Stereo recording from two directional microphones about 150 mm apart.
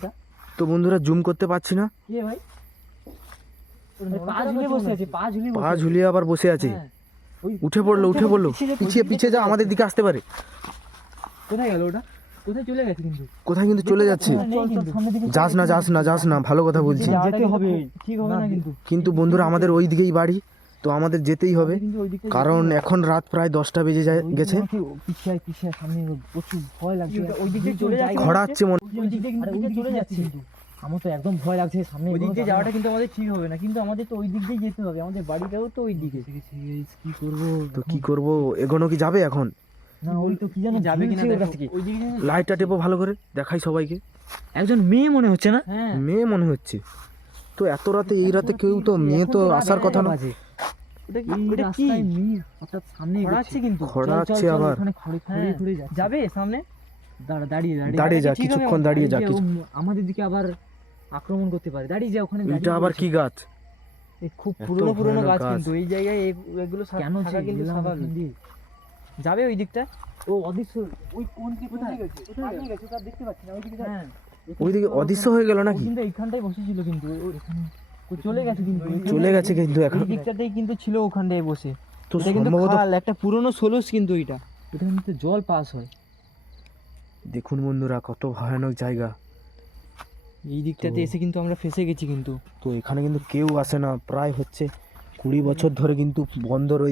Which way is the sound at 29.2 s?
30° left (ahead or behind).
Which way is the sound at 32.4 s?
90° left.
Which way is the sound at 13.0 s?
20° right (ahead or behind).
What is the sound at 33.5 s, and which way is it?
Speech, 60° left (ahead or behind).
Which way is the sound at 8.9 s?
25° right (ahead or behind).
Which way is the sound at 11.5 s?
80° left.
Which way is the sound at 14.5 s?
55° right (ahead or behind).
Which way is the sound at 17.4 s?
55° right (ahead or behind).